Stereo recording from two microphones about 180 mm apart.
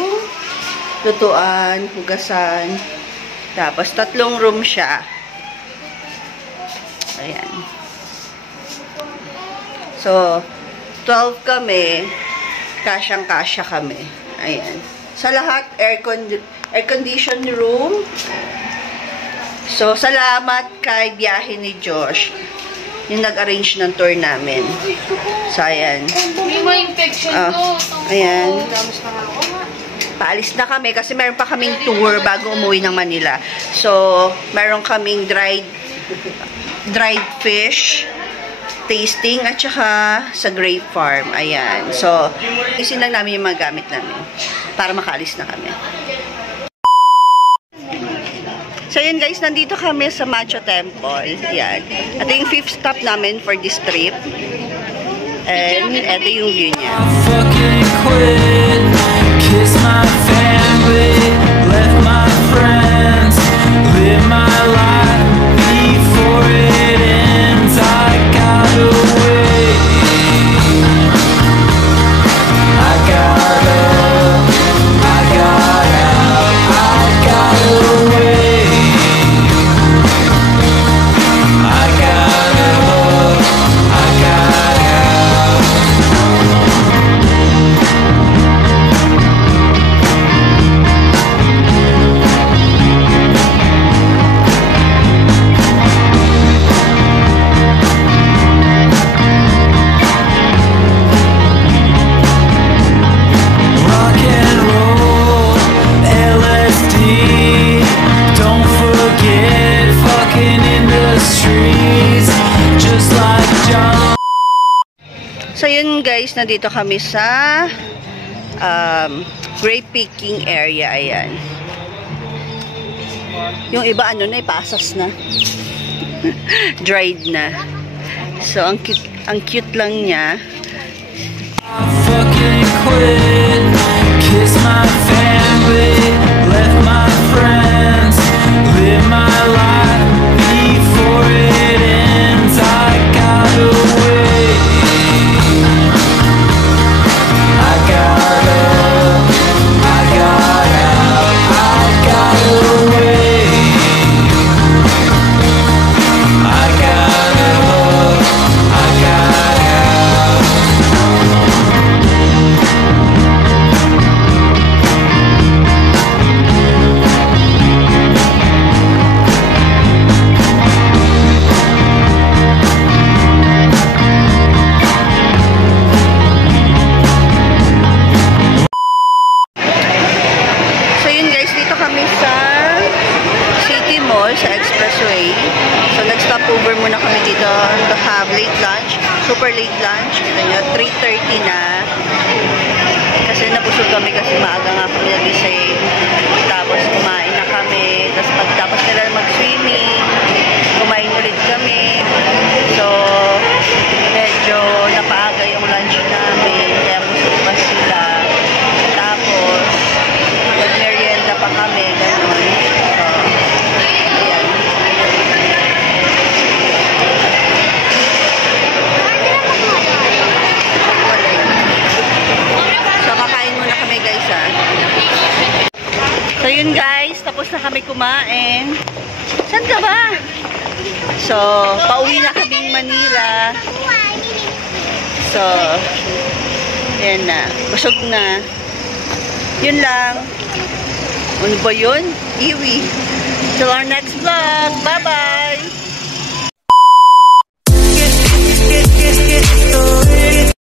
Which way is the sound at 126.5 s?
Centre (ahead or behind).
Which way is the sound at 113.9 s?
Centre (ahead or behind).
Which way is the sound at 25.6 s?
5° left (ahead or behind).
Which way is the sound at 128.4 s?
5° right (ahead or behind).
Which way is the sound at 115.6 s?
5° left (ahead or behind).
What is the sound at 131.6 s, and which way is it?
Music, centre (ahead or behind).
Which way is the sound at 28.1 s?
Centre (ahead or behind).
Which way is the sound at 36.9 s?
Centre (ahead or behind).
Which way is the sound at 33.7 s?
10° right (ahead or behind).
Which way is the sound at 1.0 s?
20° left (ahead or behind).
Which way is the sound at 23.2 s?
5° left (ahead or behind).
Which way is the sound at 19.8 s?
10° left (ahead or behind).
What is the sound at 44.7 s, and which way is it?
A woman's voice, 5° left (ahead or behind).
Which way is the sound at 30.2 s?
15° left (ahead or behind).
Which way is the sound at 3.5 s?
5° right (ahead or behind).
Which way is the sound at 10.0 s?
10° left (ahead or behind).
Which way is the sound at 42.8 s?
Centre (ahead or behind).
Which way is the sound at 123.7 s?
15° left (ahead or behind).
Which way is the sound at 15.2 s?
20° left (ahead or behind).